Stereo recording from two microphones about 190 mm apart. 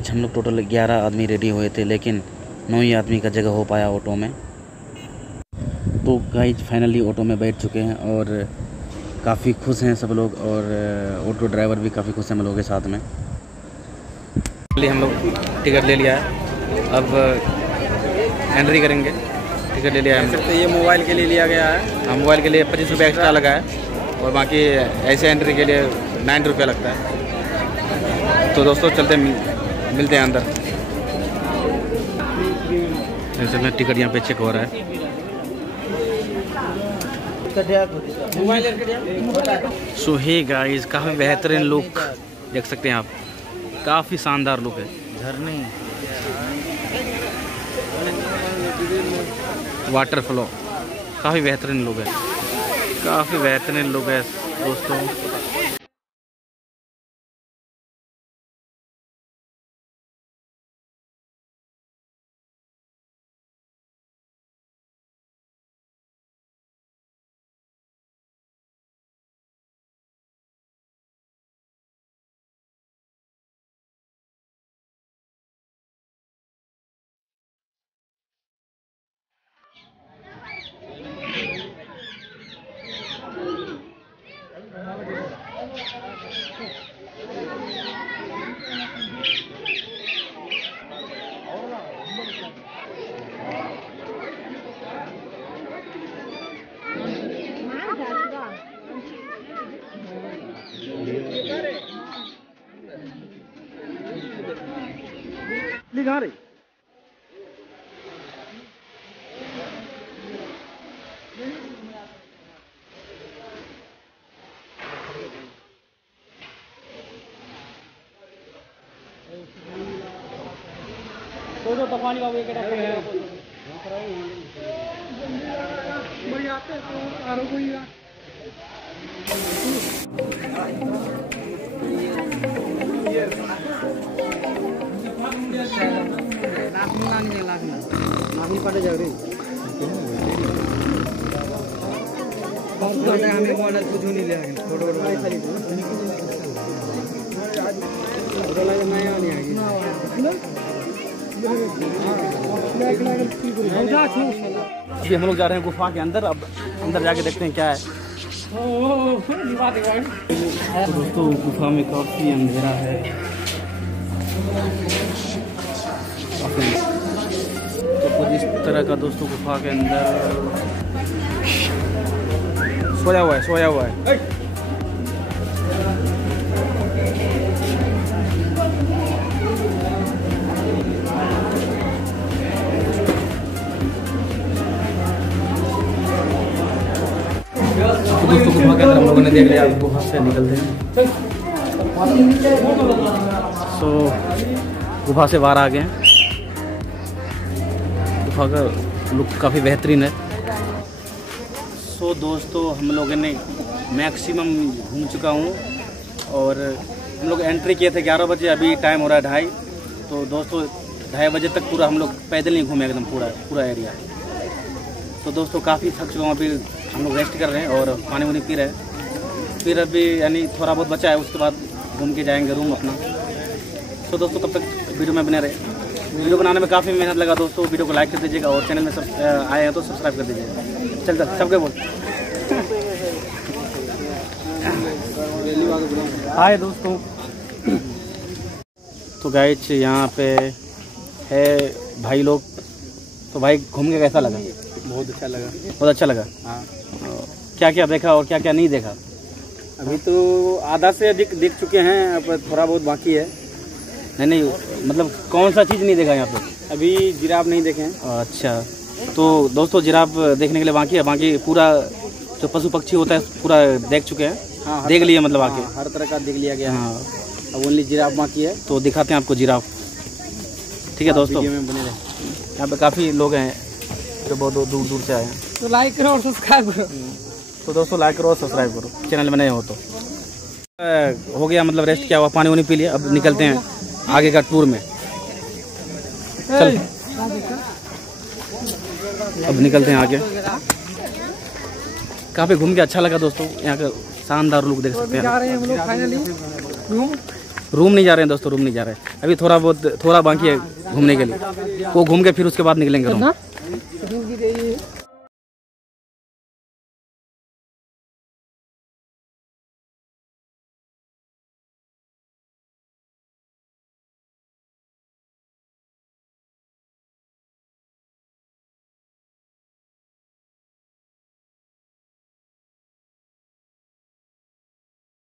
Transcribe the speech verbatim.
हम लोग टोटल ग्यारह आदमी रेडी हुए थे, लेकिन नौ ही आदमी का जगह हो पाया ऑटो में। तो गाइज फाइनली ऑटो में बैठ चुके हैं और काफ़ी खुश हैं सब लोग, और ऑटो ड्राइवर भी काफ़ी खुश हैं हम लोगों के साथ में। हम लोग टिकट ले लिया है, अब एंट्री करेंगे। टिकट ले लिया है हम लोग। तो ये मोबाइल के लिए लिया गया है। हाँ, मोबाइल के लिए पच्चीस रुपये एक्स्ट्रा लगा है, और बाकी ऐसे एंट्री के लिए नाइन रुपया लगता है। तो दोस्तों चलते मिलते हैं अंदर। ऐसे में टिकट यहाँ पे चेक हो रहा है। सो हे गाइस, काफ़ी बेहतरीन लुक देख सकते हैं आप, काफ़ी शानदार लुक है। झरने, वाटर फ्लो, काफ़ी बेहतरीन लुक है, काफ़ी बेहतरीन लुक है दोस्तों। दिखा रही तो जो तफानी बाबू के डॉक्टर है बढ़िया आते हैं तो आरो कोई नाखून काटे जा रही हमें बोनस कुछ नहीं ले फोटो फोटो लगे नया नहीं आएगी अभी हम लोग जा रहे हैं गुफा के अंदर। अब अंदर जाके देखते हैं क्या है। तो दोस्तों गुफा में काफी अंधेरा है। तो कुछ इस तरह का दोस्तों गुफा के अंदर सोया हुआ है सोया हुआ है तो दोस्तों गुफा के अंदर हम लोगों ने देख लिया, गुफा से निकलते हैं। सो गुफा से बाहर आ गए हैं। गुफा का लुक काफ़ी बेहतरीन है। सो दोस्तों हम लोगों ने मैक्सिमम घूम चुका हूँ और हम लोग एंट्री किए थे ग्यारह बजे, अभी टाइम हो रहा है ढाई। तो दोस्तों ढाई बजे तक पूरा हम लोग पैदल नहीं घूमे एकदम पूरा पूरा एरिया। तो दोस्तों काफ़ी थक चुका हूँ, अभी हम लोग रेस्ट कर रहे हैं और पानी वानी पी रहे हैं। फिर अभी यानी थोड़ा बहुत बचा है, उसके बाद घूम के जाएंगे रूम अपना। तो दोस्तों तब तक वीडियो में बने रहे। वीडियो बनाने में काफ़ी मेहनत लगा दोस्तों। वीडियो को लाइक कर दीजिएगा और चैनल में सब आए हैं तो सब्सक्राइब कर दीजिएगा। चल चल सबके बोल हाय दोस्तों। तो गाइस यहाँ पे है भाई लोग। तो भाई घूम के कैसा लगा? बहुत अच्छा लगा। बहुत अच्छा लगा। हाँ। क्या क्या देखा और क्या क्या नहीं देखा? अभी तो आधा से अधिक देख चुके हैं, अब थोड़ा बहुत बाकी है। नहीं नहीं मतलब कौन सा चीज़ नहीं देखा यहाँ पे? अभी जिराफ नहीं देखे हैं। अच्छा तो दोस्तों जिराफ देखने के लिए बाकी है, बाकी पूरा जो पशु पक्षी होता है पूरा देख चुके हैं। हाँ, देख लिया मतलब आके। हाँ, हर तरह का देख लिया गया। हाँ अब ओनली जिराफ बाकी है, तो दिखाते हैं आपको जिराफ। ठीक है दोस्तों, में बने रहे। यहाँ पे काफ़ी लोग हैं जो बहुत दूर दूर से आए हैं। तो लाइक करो और सब्सक्राइब करो। तो दोस्तों लाइक करो और सब्सक्राइब करो, चैनल में नए हो तो। हो गया मतलब रेस्ट किया हुआ, पानी वानी पी लिया। अब निकलते हैं आगे का टूर में। चल अब निकलते हैं आगे। काफ़ी घूम के अच्छा लगा दोस्तों। यहाँ का शानदार लुक देख सकते हैं। हम लोग फाइनली रूम रूम नहीं जा रहे हैं दोस्तों, रूम नहीं जा रहे हैं। अभी थोड़ा बहुत थोड़ा बाकी है घूमने के लिए, वो घूम के फिर उसके बाद निकलेंगे रूम।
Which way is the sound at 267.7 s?
15° right (ahead or behind).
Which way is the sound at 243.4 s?
5° left (ahead or behind).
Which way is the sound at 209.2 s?
5° right (ahead or behind).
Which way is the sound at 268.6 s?
Centre (ahead or behind).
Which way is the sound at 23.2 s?
5° right (ahead or behind).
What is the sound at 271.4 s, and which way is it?
Speech, 10° right (ahead or behind).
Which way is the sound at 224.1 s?
Centre (ahead or behind).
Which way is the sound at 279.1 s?
10° left (ahead or behind).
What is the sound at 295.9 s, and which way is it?
Speech, 15° right (ahead or behind).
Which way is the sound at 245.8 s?
5° left (ahead or behind).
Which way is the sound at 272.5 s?
Centre (ahead or behind).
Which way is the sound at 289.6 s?
5° right (ahead or behind).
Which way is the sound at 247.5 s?
5° left (ahead or behind).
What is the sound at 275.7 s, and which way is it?
Speech, 30° right (ahead or behind).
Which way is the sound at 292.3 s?
Centre (ahead or behind).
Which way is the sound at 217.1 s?
5° right (ahead or behind).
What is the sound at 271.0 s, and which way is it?
Speech, centre (ahead or behind).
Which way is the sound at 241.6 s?
5° left (ahead or behind).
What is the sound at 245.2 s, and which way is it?
Speech, 10° right (ahead or behind).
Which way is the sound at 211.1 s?
5° right (ahead or behind).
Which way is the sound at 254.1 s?
Centre (ahead or behind).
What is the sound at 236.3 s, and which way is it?
Speech, 15° left (ahead or behind).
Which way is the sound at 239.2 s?
5° left (ahead or behind).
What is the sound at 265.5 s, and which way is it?
Speech, 15° right (ahead or behind).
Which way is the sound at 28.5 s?
5° right (ahead or behind).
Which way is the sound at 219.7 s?
Centre (ahead or behind).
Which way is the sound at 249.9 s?
15° right (ahead or behind).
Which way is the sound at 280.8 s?
Centre (ahead or behind).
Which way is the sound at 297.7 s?
5° left (ahead or behind).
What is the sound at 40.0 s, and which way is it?
A man's voice, centre (ahead or behind).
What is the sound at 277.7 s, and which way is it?
Speech, 10° left (ahead or behind).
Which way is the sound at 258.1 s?
Centre (ahead or behind).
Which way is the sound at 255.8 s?
Centre (ahead or behind).